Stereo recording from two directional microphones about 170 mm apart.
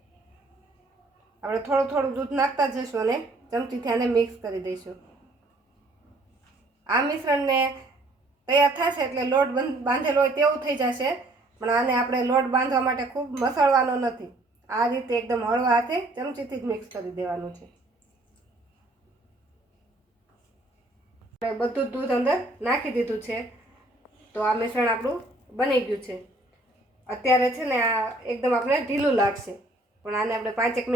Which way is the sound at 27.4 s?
20° right (ahead or behind).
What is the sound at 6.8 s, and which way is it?
A woman's voice, 25° right (ahead or behind).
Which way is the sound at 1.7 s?
15° right (ahead or behind).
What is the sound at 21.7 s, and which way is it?
A woman's voice, 10° right (ahead or behind).